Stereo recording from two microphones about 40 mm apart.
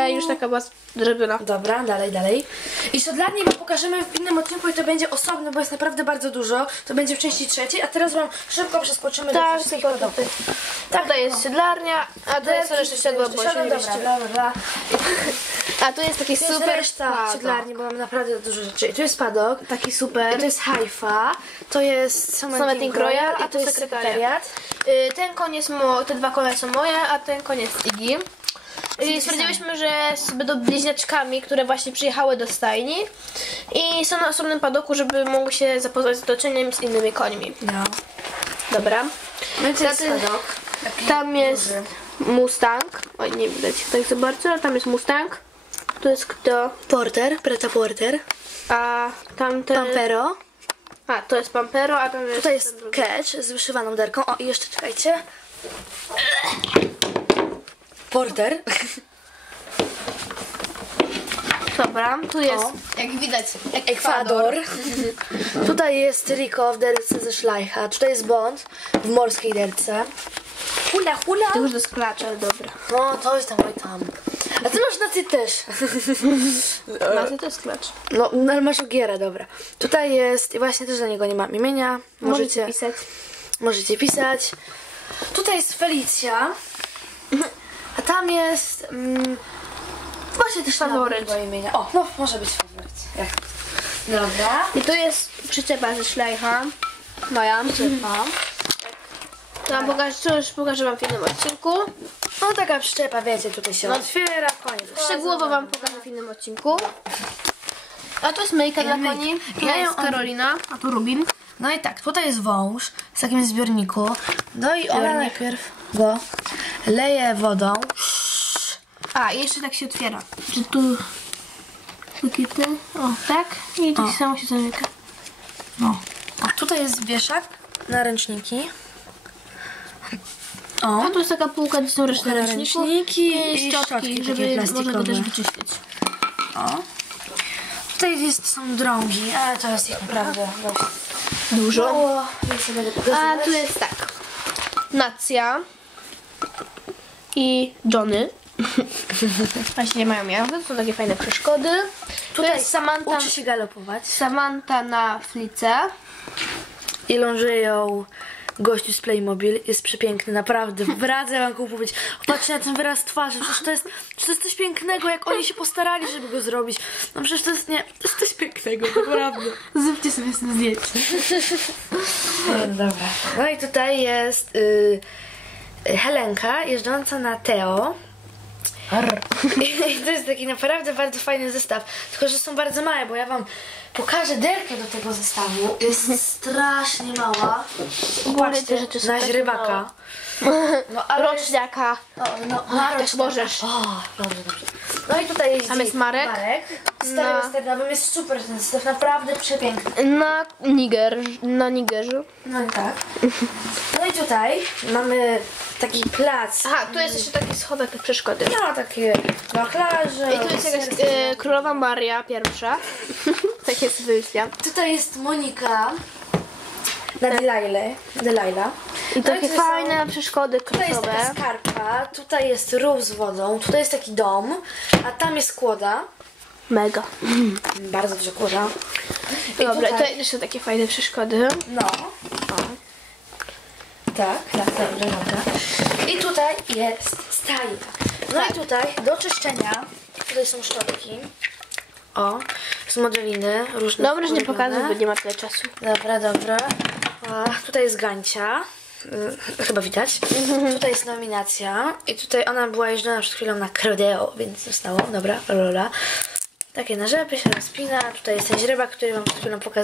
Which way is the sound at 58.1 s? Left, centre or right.
Centre.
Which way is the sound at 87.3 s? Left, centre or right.
Centre.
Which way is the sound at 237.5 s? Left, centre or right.
Left.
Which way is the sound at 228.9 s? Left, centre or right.
Centre.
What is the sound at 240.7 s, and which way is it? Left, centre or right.
Speech, centre.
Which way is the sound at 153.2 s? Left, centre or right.
Left.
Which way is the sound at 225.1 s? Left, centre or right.
Left.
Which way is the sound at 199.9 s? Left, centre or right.
Centre.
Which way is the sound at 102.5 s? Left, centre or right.
Left.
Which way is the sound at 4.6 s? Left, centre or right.
Right.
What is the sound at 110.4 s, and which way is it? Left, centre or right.
Speech, right.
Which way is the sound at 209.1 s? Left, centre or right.
Left.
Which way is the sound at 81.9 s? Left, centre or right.
Right.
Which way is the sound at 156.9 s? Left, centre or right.
Left.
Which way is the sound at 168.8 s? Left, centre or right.
Centre.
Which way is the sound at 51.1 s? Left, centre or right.
Centre.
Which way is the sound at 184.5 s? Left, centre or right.
Centre.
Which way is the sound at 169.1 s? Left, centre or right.
Left.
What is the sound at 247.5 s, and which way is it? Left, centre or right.
Speech, left.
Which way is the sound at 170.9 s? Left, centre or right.
Left.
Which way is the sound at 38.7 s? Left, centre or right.
Centre.